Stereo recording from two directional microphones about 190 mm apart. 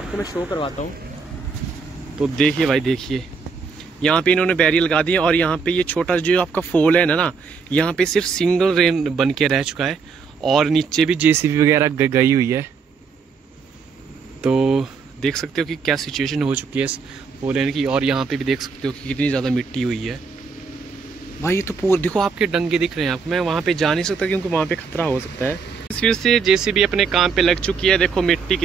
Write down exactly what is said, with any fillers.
तो मैं शो करवाता हूँ। तो देखिए भाई, देखिए यहाँ पे इन्होंने बैरियर लगा दिए और यहाँ पे ये छोटा जो आपका फॉल है ना ना यहाँ पे सिर्फ सिंगल रेन बन के रह चुका है और नीचे भी जेसीबी वगैरह गई हुई है। तो देख सकते हो कि क्या सिचुएशन हो चुकी है इस फॉल लेन की। और यहाँ पे भी देख सकते हो कि कितनी ज़्यादा मिट्टी हुई है भाई। ये तो पूरा देखो, आपके डंगे दिख रहे हैं आपको। मैं वहाँ पे जा नहीं सकता क्योंकि वहाँ पे खतरा हो सकता है। फिर से जेसीबी अपने काम पे लग चुकी है। देखो मिट्टी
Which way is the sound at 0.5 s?
25° left (ahead or behind).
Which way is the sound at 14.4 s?
5° right (ahead or behind).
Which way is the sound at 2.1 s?
Centre (ahead or behind).